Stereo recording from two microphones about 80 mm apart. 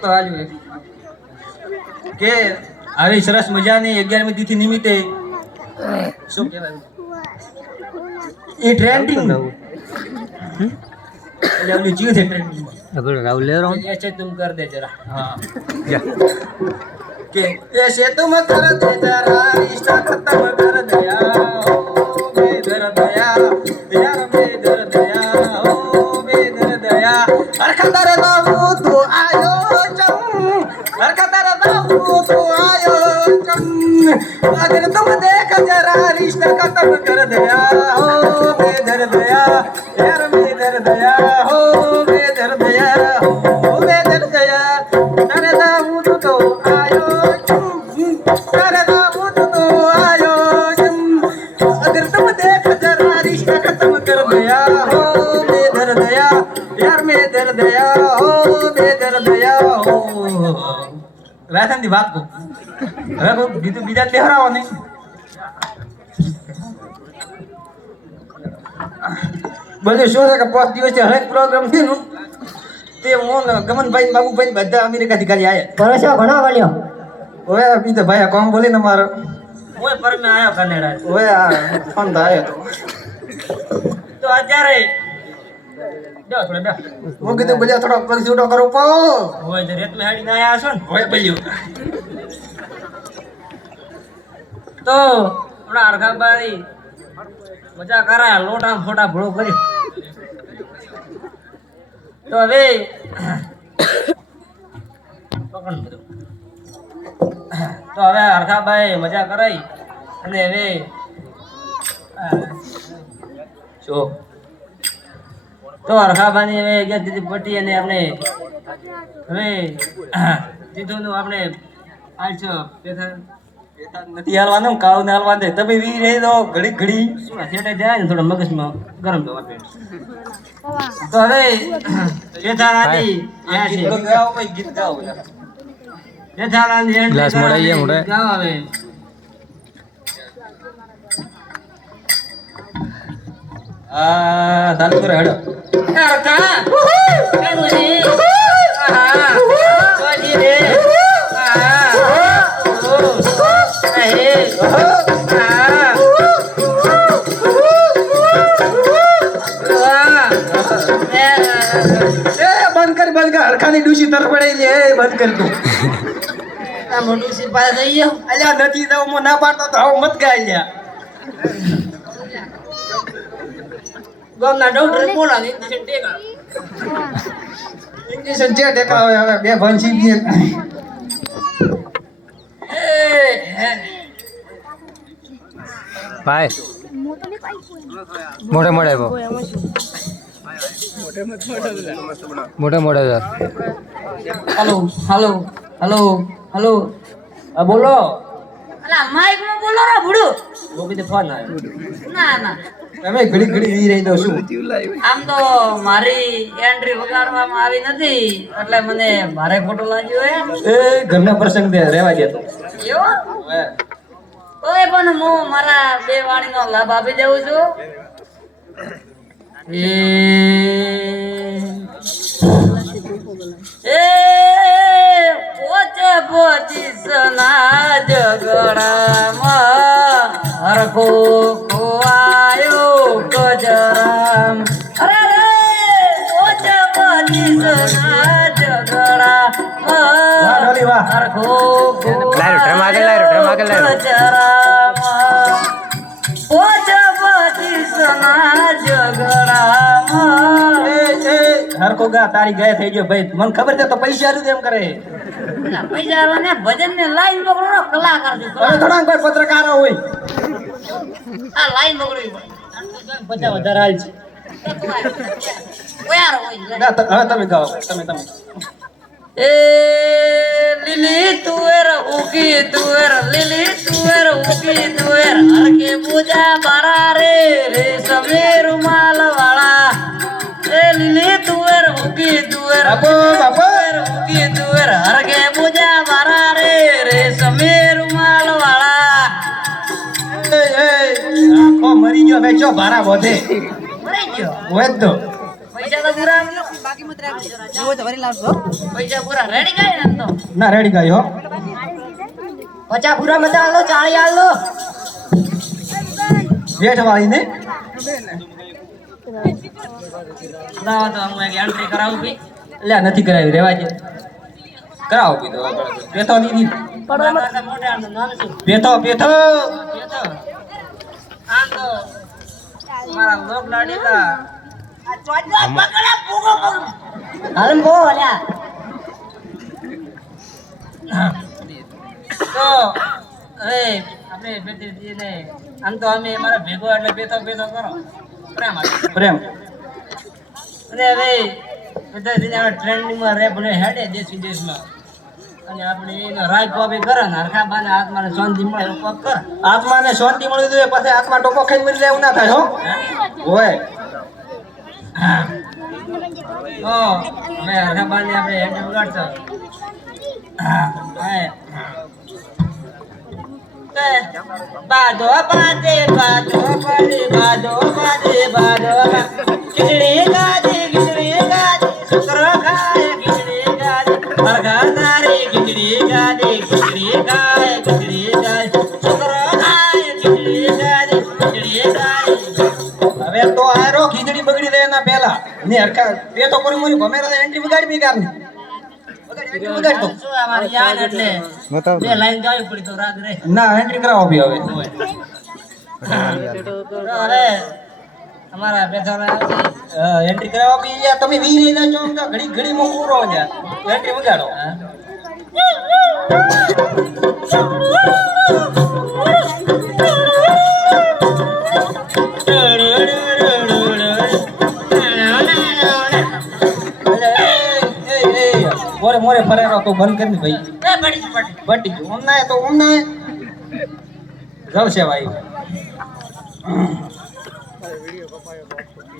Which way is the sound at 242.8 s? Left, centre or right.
Centre.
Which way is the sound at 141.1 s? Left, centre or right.
Centre.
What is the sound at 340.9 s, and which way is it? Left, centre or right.
Speech, right.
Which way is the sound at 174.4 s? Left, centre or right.
Centre.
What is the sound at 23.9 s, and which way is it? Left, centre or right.
Music, right.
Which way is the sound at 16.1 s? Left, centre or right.
Right.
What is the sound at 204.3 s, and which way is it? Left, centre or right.
Speech, centre.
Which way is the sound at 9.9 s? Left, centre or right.
Centre.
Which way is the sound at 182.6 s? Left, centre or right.
Centre.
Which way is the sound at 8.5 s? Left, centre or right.
Right.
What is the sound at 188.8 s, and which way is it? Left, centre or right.
Speech, left.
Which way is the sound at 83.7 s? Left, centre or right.
Right.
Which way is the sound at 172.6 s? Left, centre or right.
Right.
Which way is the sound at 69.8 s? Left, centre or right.
Right.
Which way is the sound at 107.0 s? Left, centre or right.
Right.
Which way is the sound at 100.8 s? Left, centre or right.
Right.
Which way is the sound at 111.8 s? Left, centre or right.
Right.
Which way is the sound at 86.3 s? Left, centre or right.
Right.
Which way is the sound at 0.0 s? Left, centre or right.
Right.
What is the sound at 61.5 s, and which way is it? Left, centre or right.
A man's voice, right.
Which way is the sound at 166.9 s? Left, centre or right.
Centre.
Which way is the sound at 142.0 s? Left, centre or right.
Centre.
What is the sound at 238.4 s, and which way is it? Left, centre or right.
Music, right.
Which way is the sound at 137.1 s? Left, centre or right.
Left.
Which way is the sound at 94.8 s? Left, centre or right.
Right.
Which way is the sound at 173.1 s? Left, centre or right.
Right.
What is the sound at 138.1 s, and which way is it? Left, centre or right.
Speech, centre.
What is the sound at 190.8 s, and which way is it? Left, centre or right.
Speech, right.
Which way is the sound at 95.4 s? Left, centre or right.
Centre.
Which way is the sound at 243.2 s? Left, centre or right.
Right.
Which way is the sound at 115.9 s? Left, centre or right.
Right.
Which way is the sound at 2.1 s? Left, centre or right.
Right.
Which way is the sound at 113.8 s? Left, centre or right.
Right.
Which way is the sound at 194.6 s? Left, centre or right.
Centre.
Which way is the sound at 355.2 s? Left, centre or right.
Centre.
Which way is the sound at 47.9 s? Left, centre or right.
Right.